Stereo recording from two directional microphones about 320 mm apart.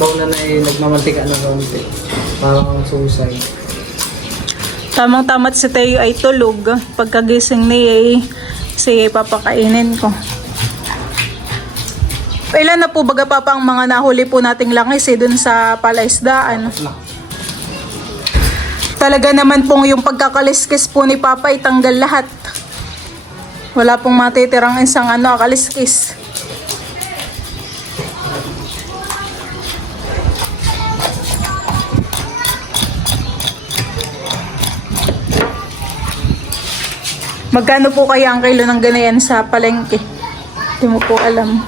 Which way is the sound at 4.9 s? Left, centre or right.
Centre.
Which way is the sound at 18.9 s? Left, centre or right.
Centre.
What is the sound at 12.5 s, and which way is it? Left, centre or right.
Speech, centre.